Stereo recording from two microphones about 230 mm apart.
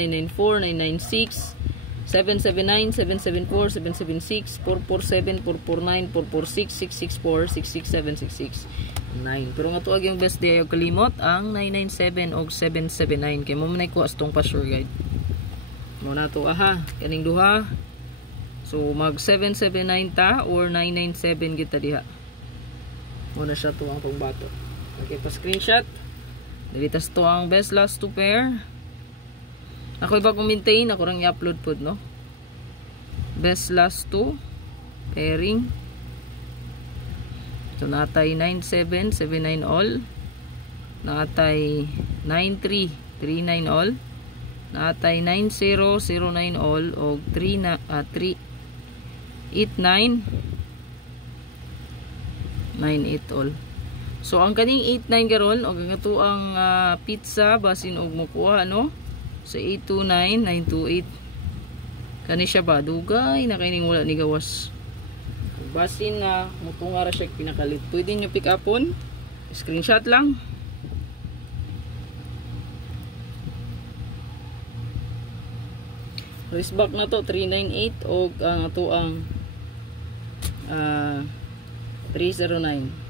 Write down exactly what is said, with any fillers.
nine nine four, nine nine six, seven seven nine, seven seven four, seven seven six, four four seven, four four nine, four four six, six six four, six six seven, six six nine. Pero nga tuwag yung best day ayaw kalimot ang nine nine seven o seven seven nine. Kaya mo manay ko as tong password guide. Muna to aha. Kaning duha. So mag seven seven nine ta or nine nine seven kita diha. Muna siya to ang pangbato. Okay, pa screenshot. Dilitas to ang best last two pair. Ako iba kong maintain, ako rang i-upload po, no? Best last two pairing. So natay nine seven seven nine all. Natay nine three three nine all. Natay nine zero zero nine all o three eight nine nine eight all. So ang kaning eight nine karon og ang ato ang uh, pizza basin og mokuha, no? So eight two nine nine two eight. Kani siya ba dugay na kay ning wala ni gawas. Basin na uh, mutunga ra siya pinakalit. Pwede niyo pick upon. Screenshot lang. Wristback na to three nine eight og ang ato ang uh, three zero nine.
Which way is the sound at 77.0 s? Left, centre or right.
Left.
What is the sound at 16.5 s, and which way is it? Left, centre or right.
Speech, left.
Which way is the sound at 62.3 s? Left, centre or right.
Left.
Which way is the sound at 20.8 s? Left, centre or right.
Left.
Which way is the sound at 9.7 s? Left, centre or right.
Left.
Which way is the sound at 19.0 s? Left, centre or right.
Left.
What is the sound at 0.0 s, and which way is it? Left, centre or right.
Speech, left.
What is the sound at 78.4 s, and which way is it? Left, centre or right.
Speech, left.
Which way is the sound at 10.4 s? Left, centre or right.
Left.